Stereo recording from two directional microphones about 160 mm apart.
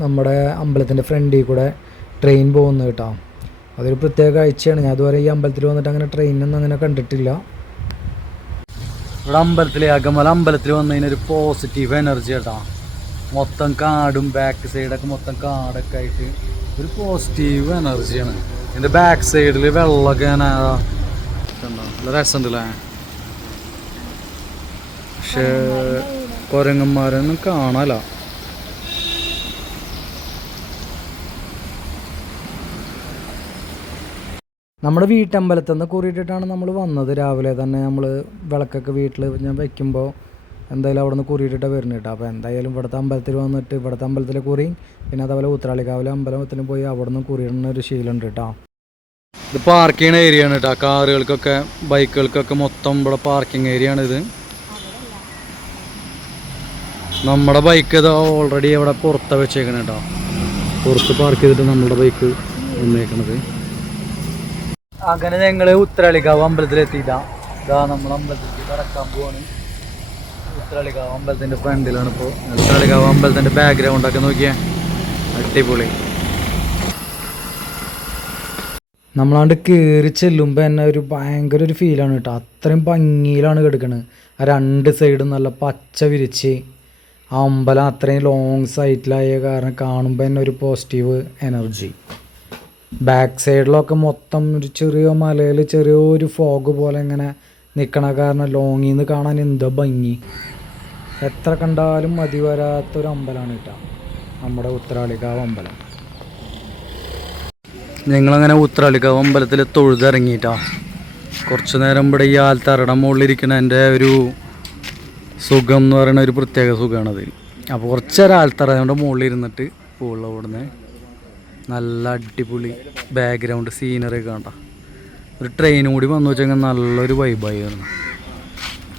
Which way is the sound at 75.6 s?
10° right (ahead or behind).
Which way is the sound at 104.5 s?
5° left (ahead or behind).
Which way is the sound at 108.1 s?
5° right (ahead or behind).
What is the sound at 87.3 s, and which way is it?
Speech, 5° right (ahead or behind).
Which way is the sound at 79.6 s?
15° left (ahead or behind).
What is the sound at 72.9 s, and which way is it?
Speech, 10° right (ahead or behind).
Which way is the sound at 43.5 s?
15° left (ahead or behind).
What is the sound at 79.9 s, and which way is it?
Speech, 5° left (ahead or behind).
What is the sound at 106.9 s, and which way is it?
Vehicle, 55° right (ahead or behind).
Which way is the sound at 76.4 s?
40° left (ahead or behind).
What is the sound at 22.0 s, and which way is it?
Speech, 10° right (ahead or behind).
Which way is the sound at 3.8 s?
5° left (ahead or behind).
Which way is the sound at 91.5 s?
15° right (ahead or behind).